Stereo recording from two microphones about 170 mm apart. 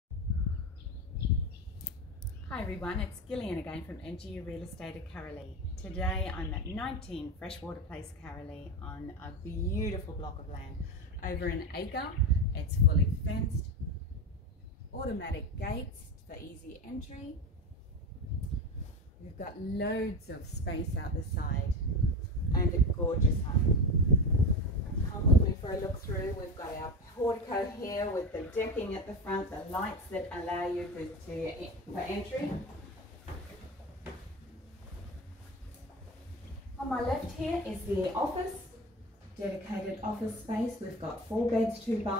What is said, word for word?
Hi everyone, it's Gillian again from N G U Real Estate at Karralee. Today I'm at nineteen Freshwater Place, Karralee, on a beautiful block of land, over an acre. It's fully fenced, automatic gates for easy entry. We've got loads of space out the side and a gorgeous home. Come with me for a look through. We've got our portico here with the decking at the front, the lights that allow you to, to for entry. On my left here is the office, dedicated office space. We've got four beds, two baths.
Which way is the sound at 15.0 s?
80° left.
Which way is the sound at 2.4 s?
5° left (ahead or behind).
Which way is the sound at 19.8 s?
85° left.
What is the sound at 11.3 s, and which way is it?
A woman's voice, 70° left (ahead or behind).